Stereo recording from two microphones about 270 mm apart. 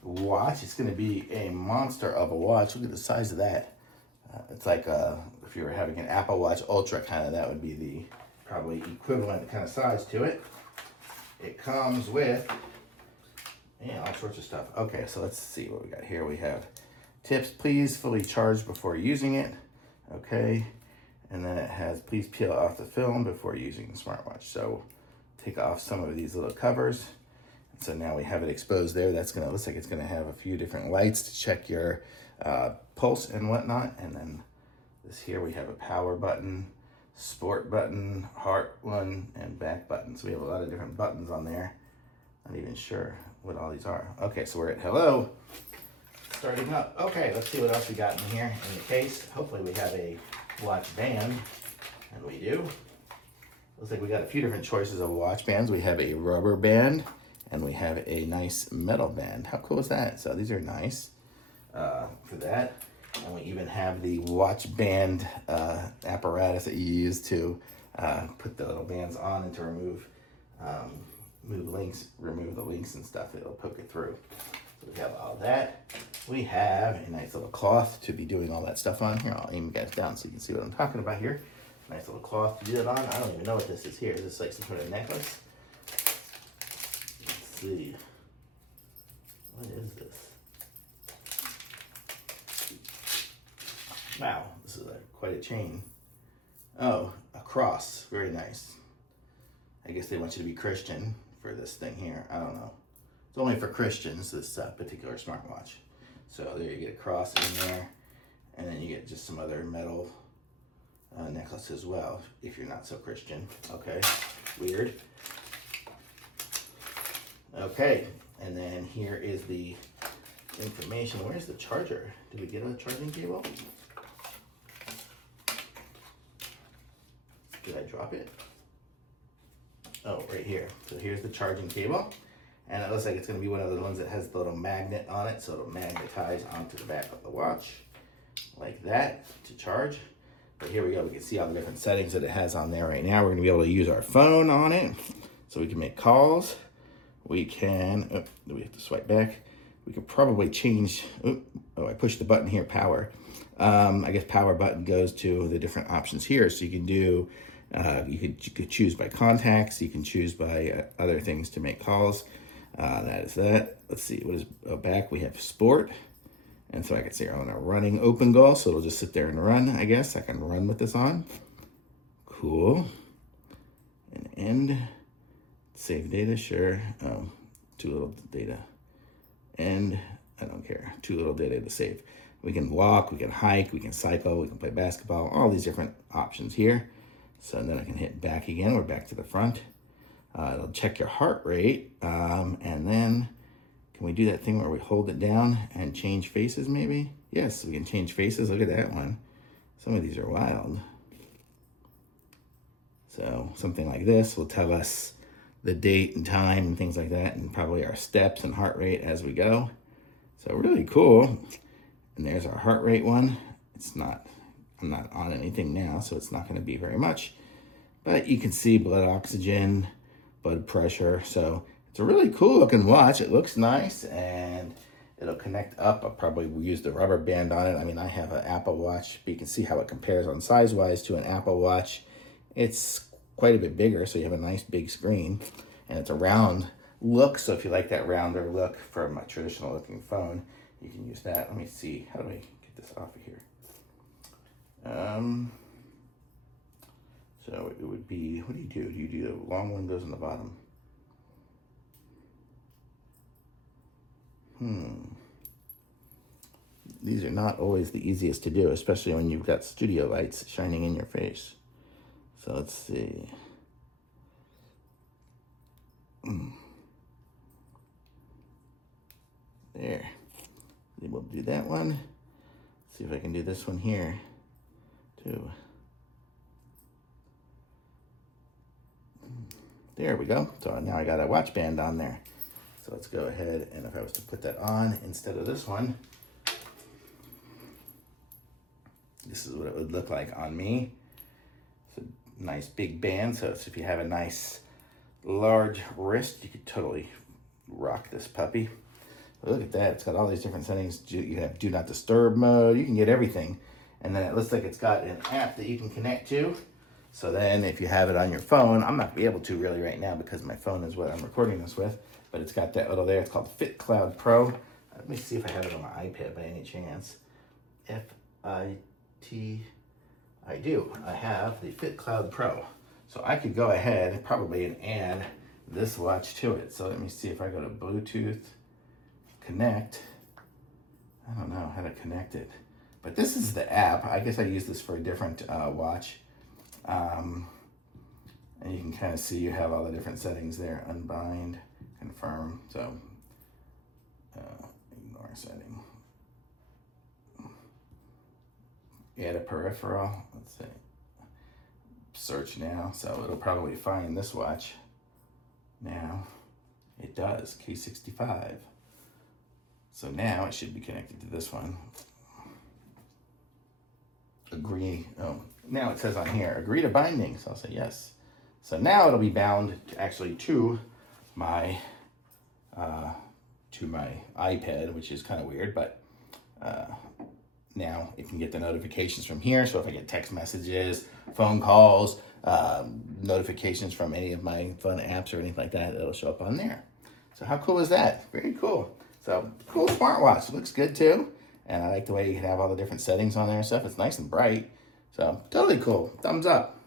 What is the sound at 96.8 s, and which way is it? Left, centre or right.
Speech, centre.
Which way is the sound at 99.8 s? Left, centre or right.
Centre.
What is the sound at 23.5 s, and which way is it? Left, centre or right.
Speech, centre.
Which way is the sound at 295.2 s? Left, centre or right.
Centre.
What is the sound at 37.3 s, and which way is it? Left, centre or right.
Speech, centre.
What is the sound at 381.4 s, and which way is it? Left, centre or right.
Speech, centre.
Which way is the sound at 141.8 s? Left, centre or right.
Centre.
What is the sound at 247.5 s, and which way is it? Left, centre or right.
Speech, centre.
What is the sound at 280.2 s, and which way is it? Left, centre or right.
Speech, centre.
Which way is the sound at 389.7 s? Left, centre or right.
Centre.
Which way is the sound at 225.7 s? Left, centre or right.
Centre.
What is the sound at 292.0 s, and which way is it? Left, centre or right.
Speech, centre.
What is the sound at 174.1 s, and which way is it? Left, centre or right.
Speech, left.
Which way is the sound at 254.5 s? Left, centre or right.
Centre.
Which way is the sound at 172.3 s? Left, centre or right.
Left.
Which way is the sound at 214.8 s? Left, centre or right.
Left.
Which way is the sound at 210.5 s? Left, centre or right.
Left.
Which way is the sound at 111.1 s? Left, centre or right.
Centre.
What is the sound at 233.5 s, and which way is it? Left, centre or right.
Speech, left.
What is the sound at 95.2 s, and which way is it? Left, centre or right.
Speech, centre.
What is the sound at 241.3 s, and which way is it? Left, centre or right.
Speech, centre.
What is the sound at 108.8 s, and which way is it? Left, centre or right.
Speech, centre.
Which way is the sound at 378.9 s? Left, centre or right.
Left.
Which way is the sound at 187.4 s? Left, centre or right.
Left.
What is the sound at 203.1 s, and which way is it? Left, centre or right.
Speech, left.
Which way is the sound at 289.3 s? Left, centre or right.
Centre.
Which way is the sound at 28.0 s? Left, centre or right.
Centre.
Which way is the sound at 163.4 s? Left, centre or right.
Left.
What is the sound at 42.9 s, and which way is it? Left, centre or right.
Speech, centre.